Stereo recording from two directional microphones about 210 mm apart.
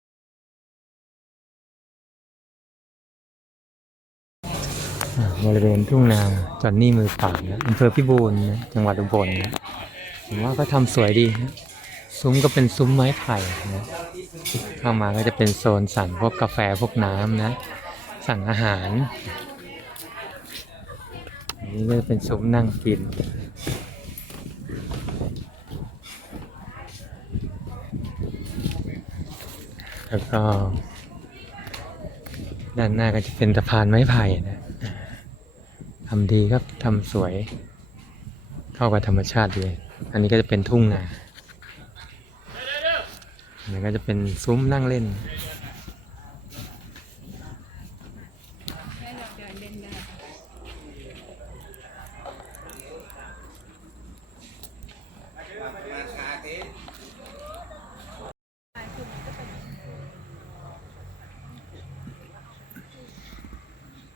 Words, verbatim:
บริเวณทุ่งนาจอนนี่มือเปล่านะอำเภอพิบูลนะจังหวัดอุบลนะผมว่าก็ทำสวยดีนะซุ้มก็เป็นซุ้มไม้ไผ่นะเข้ามาก็จะเป็นโซนสั่งพวกกาแฟพวกน้ำนะสั่งอาหารนี่ก็เป็นซุ้มนั่งกินแล้วก็ด้านหน้าก็จะเป็นสะพานไม้ไผ่นะทำดีครับทำสวยเข้ากับธรรมชาติเลยอันนี้ก็จะเป็นทุ่งนาอันนี้ก็จะเป็นซุ้มนั่งเล่น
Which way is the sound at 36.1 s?
15° left (ahead or behind).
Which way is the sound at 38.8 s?
Centre (ahead or behind).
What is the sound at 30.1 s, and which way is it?
Speech, 5° left (ahead or behind).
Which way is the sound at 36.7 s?
5° left (ahead or behind).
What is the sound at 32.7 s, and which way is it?
Speech, centre (ahead or behind).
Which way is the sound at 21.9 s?
5° left (ahead or behind).